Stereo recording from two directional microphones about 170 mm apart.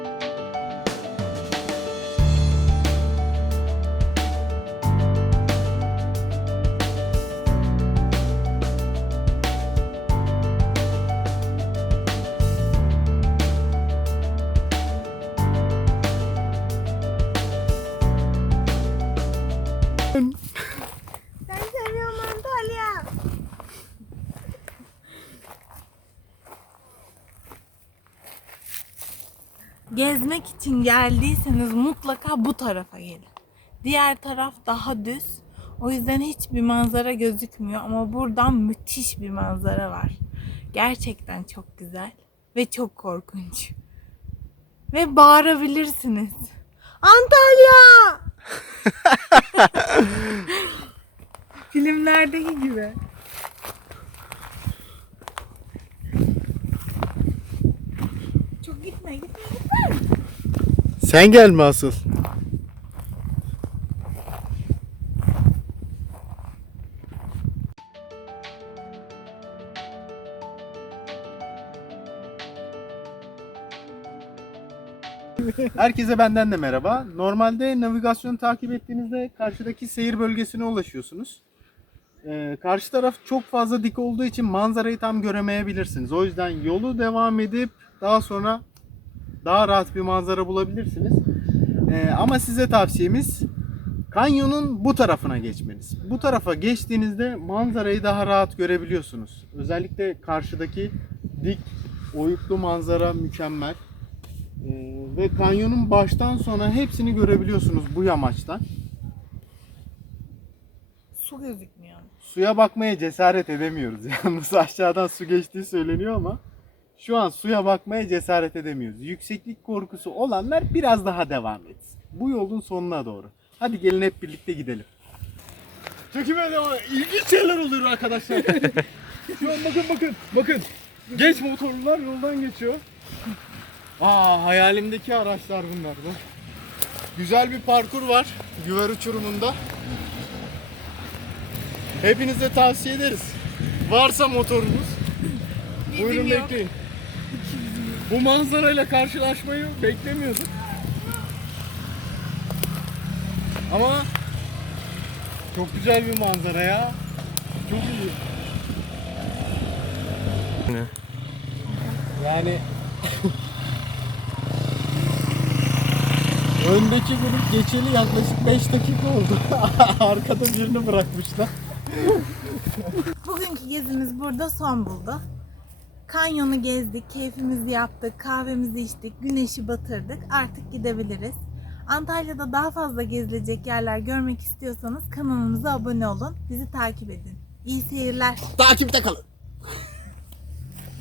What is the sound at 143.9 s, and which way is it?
Speech, 55° right (ahead or behind).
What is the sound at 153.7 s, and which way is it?
Speech, 75° right (ahead or behind).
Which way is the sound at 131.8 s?
55° right (ahead or behind).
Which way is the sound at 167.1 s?
10° left (ahead or behind).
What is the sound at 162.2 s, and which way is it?
Speech, 35° right (ahead or behind).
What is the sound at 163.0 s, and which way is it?
Vehicle, 30° right (ahead or behind).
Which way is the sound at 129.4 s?
70° right (ahead or behind).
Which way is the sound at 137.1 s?
65° right (ahead or behind).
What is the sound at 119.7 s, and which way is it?
Speech, 10° left (ahead or behind).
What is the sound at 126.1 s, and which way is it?
Speech, 50° right (ahead or behind).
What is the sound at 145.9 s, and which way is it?
Speech, 45° right (ahead or behind).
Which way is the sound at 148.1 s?
90° right.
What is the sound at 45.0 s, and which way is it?
A woman's voice, 25° left (ahead or behind).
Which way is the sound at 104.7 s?
50° left (ahead or behind).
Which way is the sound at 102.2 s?
25° left (ahead or behind).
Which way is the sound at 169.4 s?
30° right (ahead or behind).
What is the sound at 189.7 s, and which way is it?
Cat, 35° right (ahead or behind).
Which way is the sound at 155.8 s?
75° right (ahead or behind).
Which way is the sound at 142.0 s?
55° right (ahead or behind).